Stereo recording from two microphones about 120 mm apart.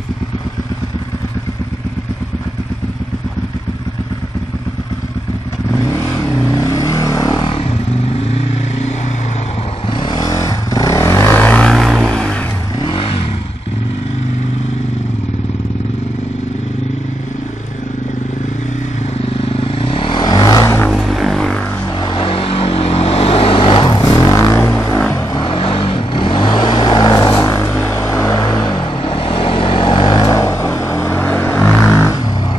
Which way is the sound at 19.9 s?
40° left (ahead or behind).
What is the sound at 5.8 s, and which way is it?
Vehicle, 25° left (ahead or behind).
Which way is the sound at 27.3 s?
25° left (ahead or behind).